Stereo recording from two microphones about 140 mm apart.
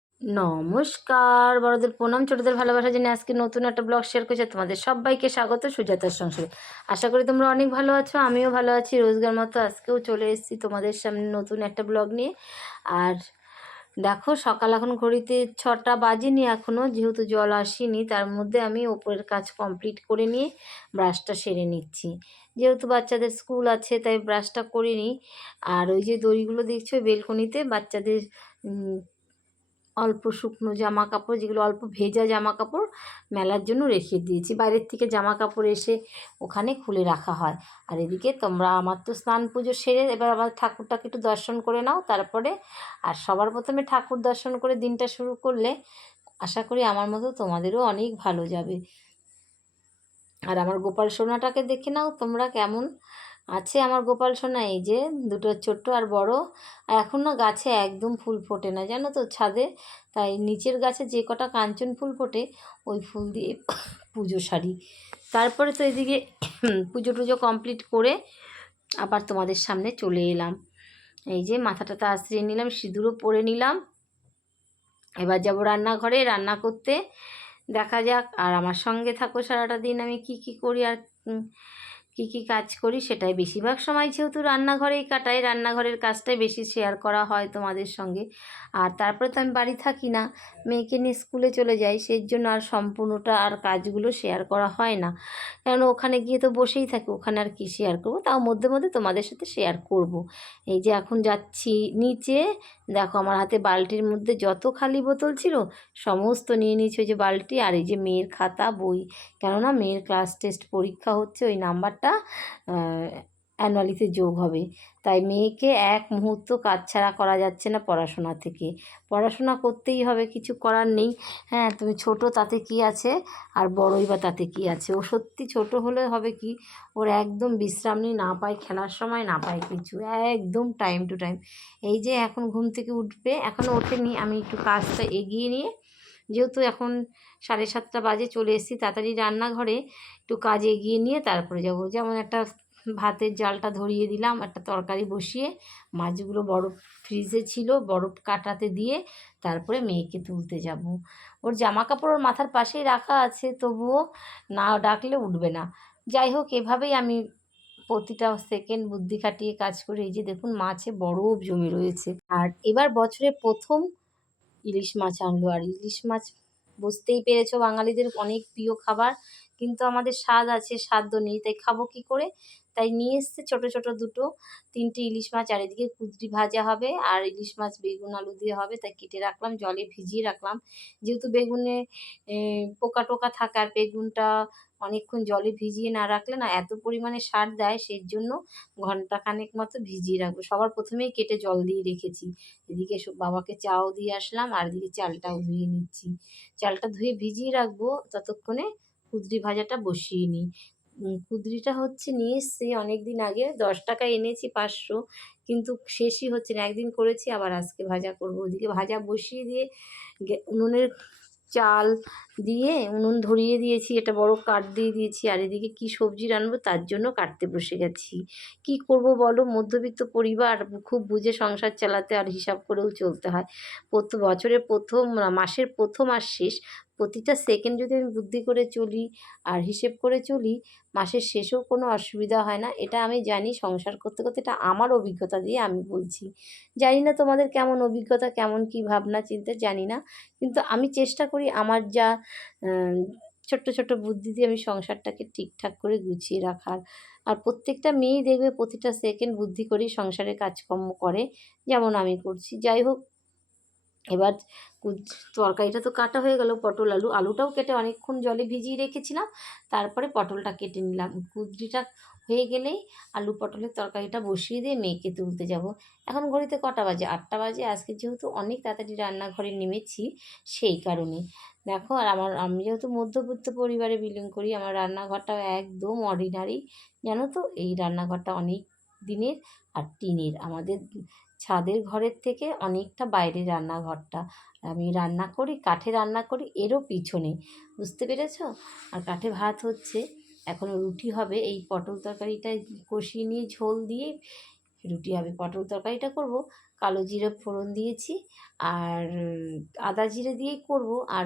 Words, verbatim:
নমস্কার, বড়দের প্রণাম, ছোটদের ভালোবাসা জেনে আজকে নতুন একটা ব্লগ শেয়ার করছি। তোমাদের সবাইকে স্বাগত সুজাতার সংসারে। আশা করি তোমরা অনেক ভালো আছো, আমিও ভালো আছি। রোজগার মতো আজকেও চলে এসেছি তোমাদের সামনে নতুন একটা ব্লগ নিয়ে। আর দেখো সকাল এখন ঘড়িতে ছটা বাজেনি এখনও, যেহেতু জল আসেনি। তার মধ্যে আমি ওপরের কাজ কমপ্লিট করে নিয়ে ব্রাশটা সেরে নিচ্ছি। যেহেতু বাচ্চাদের স্কুল আছে তাই ব্রাশটা করে নিই। আর ওই যে দড়িগুলো দেখছো বেলকনিতে, বাচ্চাদের অল্প শুকনো জামা কাপড়, যেগুলো অল্প ভেজা জামা কাপড় মেলার জন্য রেখে দিয়েছি। বাইরের থেকে জামা কাপড় এসে ওখানে খুলে রাখা হয়। আর এদিকে তোমরা আমার তো স্নান পুজো সেরে এবার আমার ঠাকুরটাকে একটু দর্শন করে নাও তারপরে। আর সবার প্রথমে ঠাকুর দর্শন করে দিনটা শুরু করলে আশা করি আমার মতো তোমাদেরও অনেক ভালো যাবে। আর আমার গোপাল সোনাটাকে দেখে নাও তোমরা কেমন আছে আমার গোপাল সোনা। এই যে দুটো ছোট্ট আর বড়। আর এখন না গাছে একদম ফুল ফোটে না জানো তো, ছাদে। তাই নিচের গাছে যে কটা কাঞ্চন ফুল ফোটে ওই ফুল দিয়ে পুজো সারি। তারপরে তো এদিকে পুজো টুজো কমপ্লিট করে আবার তোমাদের সামনে চলে এলাম। এই যে মাথাটাতে আশ্রিয়ে নিলাম, সিঁদুরও পরে নিলাম। এবার যাব রান্নাঘরে রান্না করতে, দেখা যাক। আর আমার সঙ্গে থাকো সারাটা দিন, আমি কি কি করি আর কী কী কাজ করি সেটাই। বেশিরভাগ সময় যেহেতু রান্নাঘরেই কাটাই, রান্নাঘরের কাজটাই বেশি শেয়ার করা হয় তোমাদের সঙ্গে। আর তারপরে তো আমি বাড়ি থাকি না, মেয়েকে নিয়ে স্কুলে চলে যাই, সেই জন্য আর সম্পূর্ণটা আর কাজগুলো শেয়ার করা হয় না। কারণ ওখানে গিয়ে তো বসেই থাকি, ওখানে আর কি শেয়ার করবো। তাও মধ্যে মধ্যে তোমাদের সাথে শেয়ার করব। এই যে এখন যাচ্ছি নিচে, দেখো আমার হাতে বালতির মধ্যে যত খালি বোতল ছিল সমস্ত নিয়ে নিয়েছি ওই যে বালতি। আর এই যে মেয়ের খাতা বই, কেননা মেয়ের ক্লাস টেস্ট পরীক্ষা হচ্ছে, ওই নাম্বারটা অ্যানুয়ালিতে যোগ হবে। তাই মেয়েকে এক মুহূর্ত কাজ ছাড়া করা যাচ্ছে না পড়াশোনা থেকে। পড়াশোনা করতেই হবে, কিছু করার নেই। হ্যাঁ তুমি ছোট তাতে কি আছে, আর বড়ই বা তাতে কি আছে। ও সত্যি ছোট হলে হবে কি, ওর একদম বিশ্রাম নেই, না পায় খেলার সময়, না পায় কিছু, একদম টাইম টু টাইম। এই যে এখন ঘুম থেকে উঠবে, এখনও ওঠেনি। আমি একটু কাজটা এগিয়ে নিয়ে, যেহেতু এখন সাড়ে সাতটা বাজে, চলে এসেছি তাড়াতাড়ি রান্নাঘরে, একটু কাজ এগিয়ে নিয়ে তারপরে যাব। যেমন একটা ভাতের জালটা ধরিয়ে দিলাম, একটা তরকারি বসিয়ে, মাছগুলো বরফ ফ্রিজে ছিল বরফ কাটাতে দিয়ে তারপরে মেয়েকে তুলতে যাব। ওর জামা কাপড় ওর মাথার পাশেই রাখা আছে, তবুও না ডাকলে উঠবে না। যাই হোক, এভাবেই আমি প্রতিটা সেকেন্ড বুদ্ধি খাটিয়ে কাজ করে। এই যে দেখুন মাছে বরফ জমে রয়েছে। আর এবার বছরের প্রথম ইলিশ মাছ আনলো। আর ইলিশ মাছ বুঝতেই পেরেছো বাঙালিদের অনেক প্রিয় খাবার, কিন্তু আমাদের স্বাদ আছে সাধ্য নেই, তাই খাবো কী করে, তাই নিয়ে এসছে ছোটো ছোটো দুটো তিনটে ইলিশ মাছ। আর এদিকে কুঁদরি ভাজা হবে আর ইলিশ মাছ বেগুন আলু দিয়ে হবে, তাই কেটে রাখলাম, জলে ভিজিয়ে রাখলাম। যেহেতু বেগুনে পোকা টোকা থাকে আর বেগুনটা অনেকক্ষণ জলে ভিজিয়ে না রাখলে না এত পরিমাণে সার দেয়, সেই জন্য ঘন্টাখানেক মতো ভিজিয়ে রাখবো। সবার প্রথমেই কেটে জল দিয়ে রেখেছি। এদিকে বাবাকে চাও দিয়ে আসলাম আর এদিকে চালটাও ধুয়ে নিচ্ছি। চালটা ধুয়ে ভিজিয়ে রাখবো, ততক্ষণে কুঁদরি ভাজাটা বসিয়ে নিই। কুঁদরিটা হচ্ছে নিয়ে এসছি অনেক দিন আগে, দশ টাকা এনেছি পাঁচশো, কিন্তু শেষই হচ্ছে না। একদিন করেছি আবার আজকে ভাজা করব। ওদিকে ভাজা বসিয়ে দিয়ে উনুনের চাল দিয়ে উনুন ধরিয়ে দিয়েছি, এটা বড় কাঠ দিয়ে দিয়েছি। আর এদিকে কী সবজি রান্নবো তার জন্য কাটতে বসে গেছি। কি করব বলো, মধ্যবিত্ত পরিবার, খুব বুঝে সংসার চালাতে আর হিসাব করেও চলতে হয়। প্রতি বছরের প্রথম মাসের প্রথম আর শেষ প্রতিটা সেকেন্ড যদি আমি বুদ্ধি করে চলি আর হিসেব করে চলি, মাসের শেষেও কোনো অসুবিধা হয় না। এটা আমি জানি, সংসার করতে করতে এটা আমার অভিজ্ঞতা দিয়ে আমি বলছি। জানি না তোমাদের কেমন অভিজ্ঞতা, কেমন কি ভাবনা চিন্তা জানি না, কিন্তু আমি চেষ্টা করি আমার যা ছোট্ট ছোট্ট বুদ্ধি দিয়ে আমি সংসারটাকে ঠিকঠাক করে গুছিয়ে রাখার। আর প্রত্যেকটা মেয়েই দেখবে প্রতিটা সেকেন্ড বুদ্ধি করেই সংসারে কাজকর্ম করে, যেমন আমি করছি। যাই হোক, এবার তরকারিটা তো কাটা হয়ে গেল, পটল আলু আলুটাও কেটে অনেকক্ষণ জলে ভিজিয়ে রেখেছিলাম, তারপরে পটলটা কেটে নিলাম। কুঁদরিটা হয়ে গেলেই আলু পটলের তরকারিটা বসিয়ে দিয়ে মেয়েকে তুলতে যাব। এখন ঘড়িতে কটা বাজে? আটটা বাজে। আজকে যেহেতু অনেক তাড়াতাড়ি রান্নাঘরে নেমেছি সেই কারণে দেখো। আর আমার আমি যেহেতু মধ্যবিত্ত পরিবারে বিলং করি, আমার রান্নাঘরটাও একদম অর্ডিনারি, জানো তো। এই রান্নাঘরটা অনেক দিনের আর টিনের, আমাদের ছাদের ঘরের থেকে অনেকটা বাইরে রান্নাঘরটা। আমি রান্না করি কাঠে রান্না করি, এরও পিছনে, বুঝতে পেরেছ। আর কাঠে ভাত হচ্ছে, এখনও রুটি হবে। এই পটল তরকারিটা কষিয়ে নিয়ে ঝোল দিয়ে রুটি হবে। পটল তরকারিটা করব, কালো জিরে ফোড়ন দিয়েছি আর আদা জিরে দিয়েই করব। আর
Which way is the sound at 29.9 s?
10° left (ahead or behind).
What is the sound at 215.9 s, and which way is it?
Speech, 45° left (ahead or behind).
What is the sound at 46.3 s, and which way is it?
A woman's voice, 5° left (ahead or behind).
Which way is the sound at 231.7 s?
10° left (ahead or behind).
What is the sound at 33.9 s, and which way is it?
A woman's voice, 30° left (ahead or behind).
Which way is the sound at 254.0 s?
5° left (ahead or behind).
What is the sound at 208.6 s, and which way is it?
Speech, 10° left (ahead or behind).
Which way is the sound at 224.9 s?
35° left (ahead or behind).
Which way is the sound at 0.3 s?
5° left (ahead or behind).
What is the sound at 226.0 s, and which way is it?
A woman's voice, 5° left (ahead or behind).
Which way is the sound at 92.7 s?
15° left (ahead or behind).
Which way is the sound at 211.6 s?
20° left (ahead or behind).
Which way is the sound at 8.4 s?
5° left (ahead or behind).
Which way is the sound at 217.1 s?
10° left (ahead or behind).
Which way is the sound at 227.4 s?
15° left (ahead or behind).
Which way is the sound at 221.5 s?
5° left (ahead or behind).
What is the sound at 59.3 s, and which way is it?
A woman's voice, 5° left (ahead or behind).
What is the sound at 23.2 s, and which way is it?
Speech, 5° left (ahead or behind).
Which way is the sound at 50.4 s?
Centre (ahead or behind).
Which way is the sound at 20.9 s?
15° left (ahead or behind).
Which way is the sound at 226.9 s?
40° left (ahead or behind).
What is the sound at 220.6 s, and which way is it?
Speech, 35° left (ahead or behind).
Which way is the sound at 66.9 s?
5° left (ahead or behind).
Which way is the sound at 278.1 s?
5° left (ahead or behind).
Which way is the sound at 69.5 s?
10° left (ahead or behind).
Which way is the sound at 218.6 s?
40° left (ahead or behind).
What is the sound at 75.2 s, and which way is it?
Speech, 10° left (ahead or behind).